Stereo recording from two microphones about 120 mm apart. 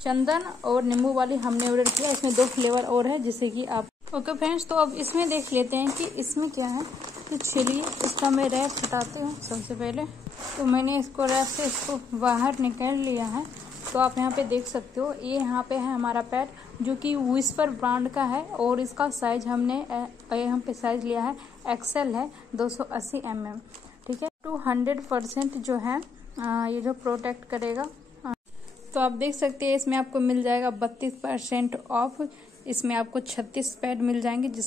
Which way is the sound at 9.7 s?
5° right (ahead or behind).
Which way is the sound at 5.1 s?
20° right (ahead or behind).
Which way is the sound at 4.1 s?
10° right (ahead or behind).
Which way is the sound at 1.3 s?
30° right (ahead or behind).